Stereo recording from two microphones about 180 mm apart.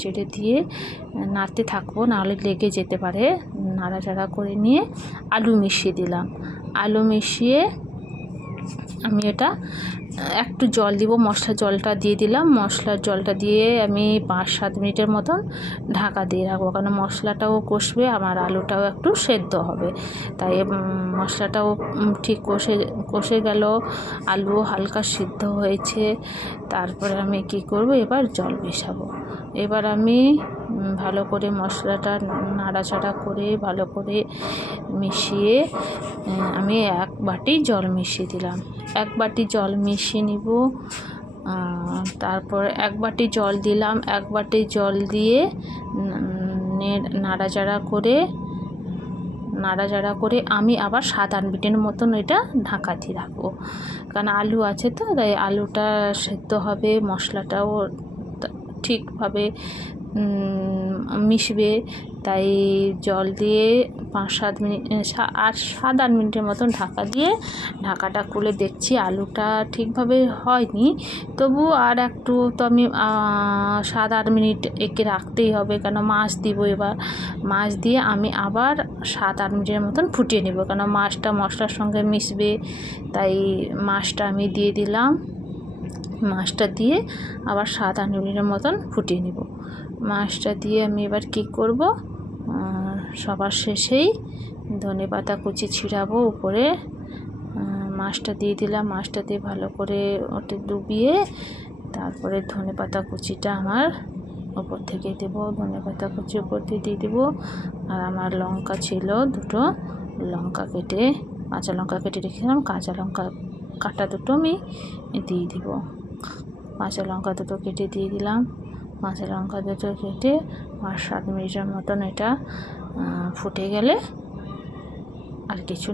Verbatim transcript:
ছেড়ে দিয়ে নাড়তে থাকবো, নাহলে লেগে যেতে পারে। নাড়াচাড়া করে নিয়ে আলু মিশিয়ে দিলাম। আলু মিশিয়ে আমি এটা একটু জল দিব, মশলার জলটা দিয়ে দিলাম। মশলার জলটা দিয়ে আমি পাঁচ সাত মিনিটের মতন ঢাকা দিয়ে রাখবো, কারণ মশলাটাও কষবে, আমার আলুটাও একটু সেদ্ধ হবে। তাই মশলাটাও ঠিক কষে কষে গেল, আলু হালকা সিদ্ধ হয়েছে। তারপরে আমি কি করব, এবার জল মেশাবো। এবার আমি ভালো করে মশলাটা নাড়াচাড়া করে ভালো করে মিশিয়ে আমি এক বাটি জল মিশিয়ে দিলাম। এক বাটি জল মিশিয়ে নিব। তারপর এক বাটি জল দিলাম। এক বাটি জল দিয়ে নাড়াচাড়া করে নাড়াচাড়া করে আমি আবার সাত আট মিনিটের মতন এটা ঢাকা দিয়ে রাখবো, কারণ আলু আছে তো, তাই আলুটা সেদ্ধ হবে, মশলাটাও ঠিকভাবে মিশবে। তাই জল দিয়ে পাঁচ সাত মিনিট আট সাত আট মিনিটের মতন ঢাকা দিয়ে ঢাকাটা খুলে দেখছি আলুটা ঠিকভাবে হয়নি, তবু আর একটু তো আমি সাত আট মিনিট একে রাখতেই হবে, কেন মাছ দিব। এবার মাছ দিয়ে আমি আবার সাত আট মিনিটের মতন ফুটিয়ে নেব, কেন মাছটা মশলার সঙ্গে মিশবে। তাই মাছটা আমি দিয়ে দিলাম। মাছটা দিয়ে আবার সাত আট মিনিটের মতন ফুটিয়ে নেব। মাছটা দিয়ে আমি এবার কি করব, সবার শেষেই ধনেপাতা কুচি ছিটাবো উপরে। মাছটা দিয়ে দিলাম। মাছটা দিয়ে ভালো করে ওটা ডুবিয়ে তারপরে ধনেপাতা কুচিটা আমার উপর থেকে দেব। ধনেপাতা কুচি উপর দিয়ে দিয়ে দেবো। আর আমার লঙ্কা ছিল দুটো, লঙ্কা কেটে কাঁচা লঙ্কা কেটে রেখেছিলাম, কাঁচা লঙ্কা কাটা দুটো আমি দিয়ে দিব। কাঁচা লঙ্কা দুটো কেটে দিয়ে দিলাম। কাঁচা লঙ্কা দুটো কেটে পাঁচ সাত মিনিটের মতন এটা ফুটে গেলে আর কিছু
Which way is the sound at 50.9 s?
30° right (ahead or behind).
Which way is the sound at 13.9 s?
10° right (ahead or behind).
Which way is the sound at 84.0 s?
30° right (ahead or behind).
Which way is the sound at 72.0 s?
5° right (ahead or behind).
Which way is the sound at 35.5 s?
35° right (ahead or behind).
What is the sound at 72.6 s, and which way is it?
A woman's voice, 35° right (ahead or behind).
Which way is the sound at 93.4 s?
35° right (ahead or behind).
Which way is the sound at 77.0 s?
30° right (ahead or behind).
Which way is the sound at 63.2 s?
35° right (ahead or behind).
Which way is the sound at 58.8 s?
35° right (ahead or behind).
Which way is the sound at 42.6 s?
30° right (ahead or behind).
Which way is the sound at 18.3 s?
10° right (ahead or behind).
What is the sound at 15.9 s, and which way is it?
A woman's voice, 35° right (ahead or behind).